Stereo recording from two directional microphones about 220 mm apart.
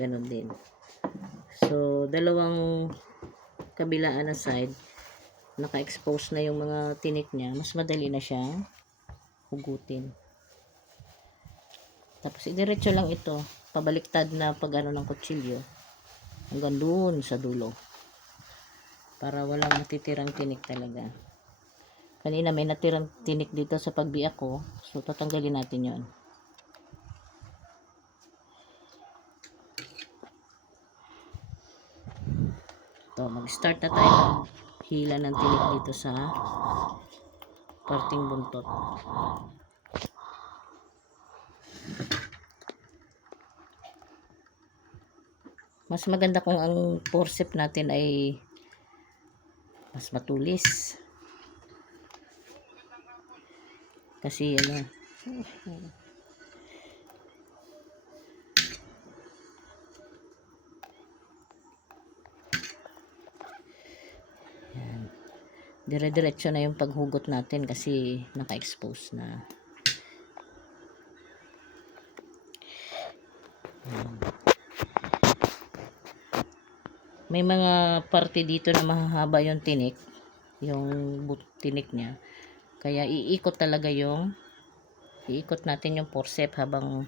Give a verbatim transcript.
Ganon din. So, dalawang kabilaan na side, naka-expose na yung mga tinik niya. Mas madali na siyang hugutin. Tapos, idiretso lang ito. Pabaliktad na pag ano ng kutsilyo. Hanggang doon sa dulo. Para walang matitirang tinik talaga. Kanina may natirang tinik dito sa pagbiyak ko. So, tatanggalin natin yon. So, mag-start na tayo ng hila ng tinik dito sa parting buntot. Mas maganda kung ang forceps natin ay mas matulis. Kasi ano, dire-diretso na yung paghugot natin kasi naka-expose na. May mga parte dito na mahahaba yung tinik, yung tinik niya. Kaya iikot talaga yung iikot natin yung forceps habang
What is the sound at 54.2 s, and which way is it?
Speech, 35° left (ahead or behind).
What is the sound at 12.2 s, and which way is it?
Speech, 30° left (ahead or behind).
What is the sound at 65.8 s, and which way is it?
Speech, 35° left (ahead or behind).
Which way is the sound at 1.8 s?
40° left (ahead or behind).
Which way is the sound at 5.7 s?
35° left (ahead or behind).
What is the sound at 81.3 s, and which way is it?
Speech, 40° left (ahead or behind).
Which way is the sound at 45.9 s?
40° left (ahead or behind).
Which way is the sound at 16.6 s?
35° left (ahead or behind).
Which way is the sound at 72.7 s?
40° left (ahead or behind).